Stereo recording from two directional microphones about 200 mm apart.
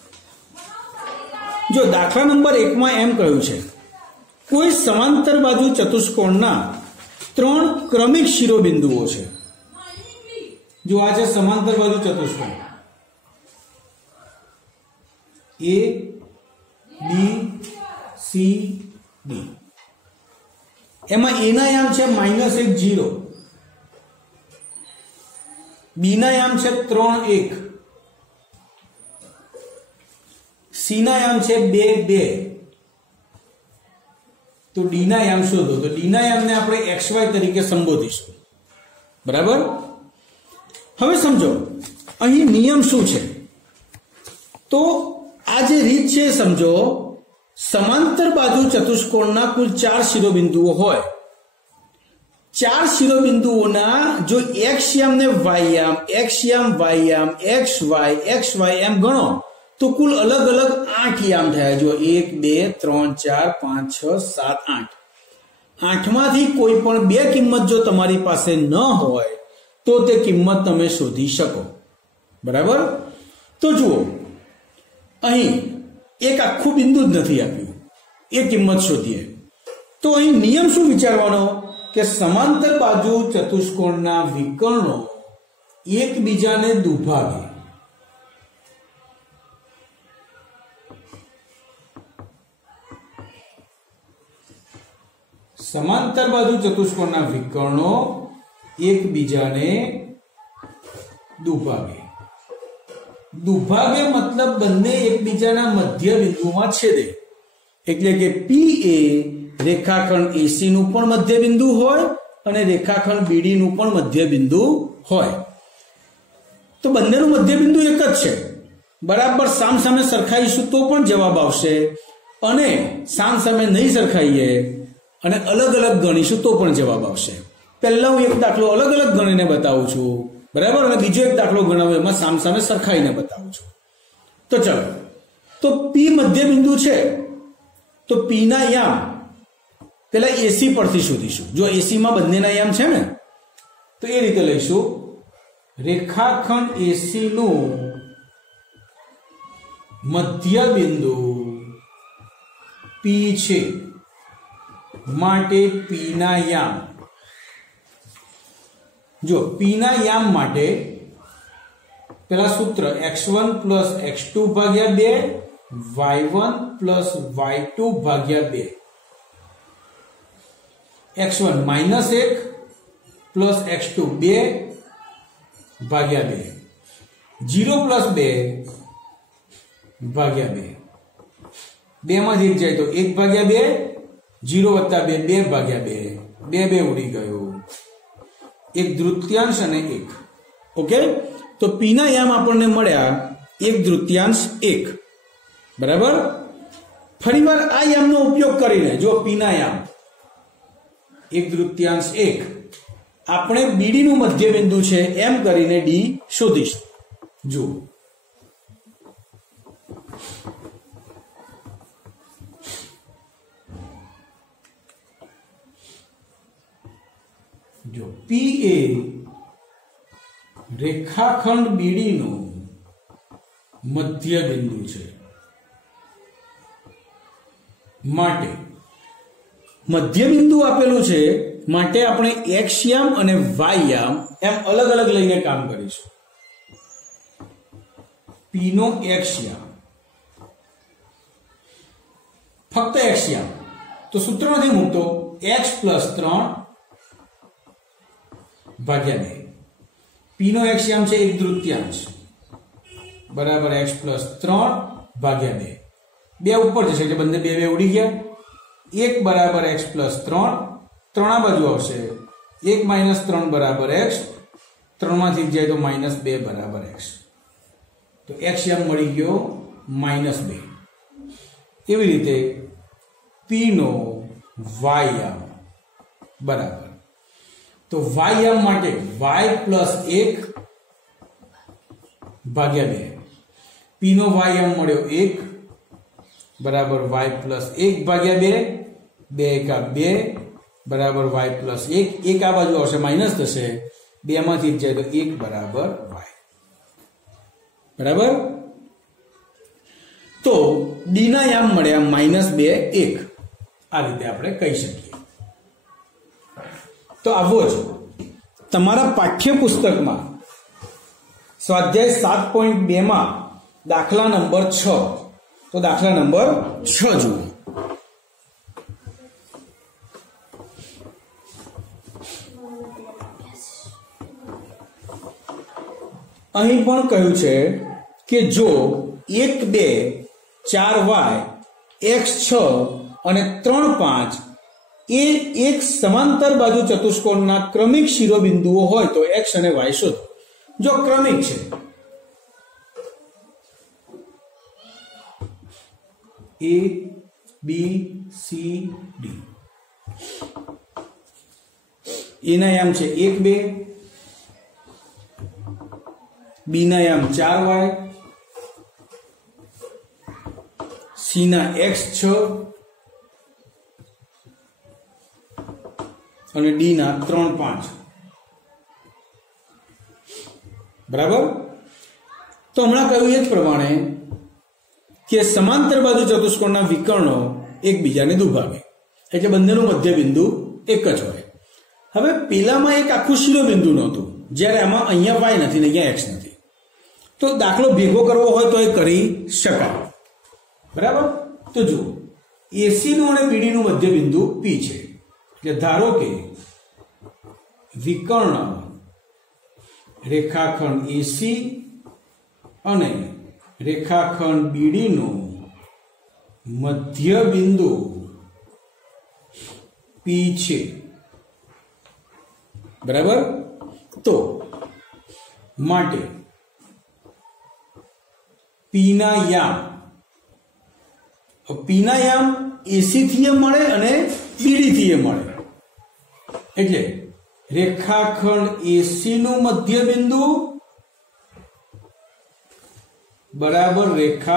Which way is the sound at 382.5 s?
35° right (ahead or behind).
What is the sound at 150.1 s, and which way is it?
A man's voice, 25° right (ahead or behind).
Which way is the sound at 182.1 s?
25° right (ahead or behind).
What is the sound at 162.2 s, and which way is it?
Speech, 25° right (ahead or behind).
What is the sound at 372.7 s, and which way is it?
A man's voice, 35° right (ahead or behind).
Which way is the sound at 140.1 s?
35° right (ahead or behind).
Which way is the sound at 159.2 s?
25° right (ahead or behind).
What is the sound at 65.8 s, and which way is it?
Speech, 35° right (ahead or behind).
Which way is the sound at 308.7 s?
30° right (ahead or behind).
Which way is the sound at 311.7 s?
15° right (ahead or behind).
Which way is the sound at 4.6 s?
30° right (ahead or behind).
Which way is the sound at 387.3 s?
30° right (ahead or behind).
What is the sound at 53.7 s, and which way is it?
Speech, 35° right (ahead or behind).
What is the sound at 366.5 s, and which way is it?
Speech, 25° right (ahead or behind).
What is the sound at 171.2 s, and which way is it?
Speech, 25° right (ahead or behind).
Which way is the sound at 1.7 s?
30° right (ahead or behind).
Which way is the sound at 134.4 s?
35° right (ahead or behind).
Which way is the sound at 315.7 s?
15° right (ahead or behind).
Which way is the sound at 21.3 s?
90° right.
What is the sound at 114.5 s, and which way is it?
Speech, 35° right (ahead or behind).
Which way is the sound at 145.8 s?
25° right (ahead or behind).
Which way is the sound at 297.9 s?
35° right (ahead or behind).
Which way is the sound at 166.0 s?
25° right (ahead or behind).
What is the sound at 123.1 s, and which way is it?
A man's voice, 30° right (ahead or behind).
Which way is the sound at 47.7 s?
35° right (ahead or behind).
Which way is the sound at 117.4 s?
35° right (ahead or behind).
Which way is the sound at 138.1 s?
35° right (ahead or behind).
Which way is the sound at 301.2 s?
35° right (ahead or behind).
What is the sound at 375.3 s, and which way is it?
A man's voice, 35° right (ahead or behind).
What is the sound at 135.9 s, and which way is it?
A man's voice, 35° right (ahead or behind).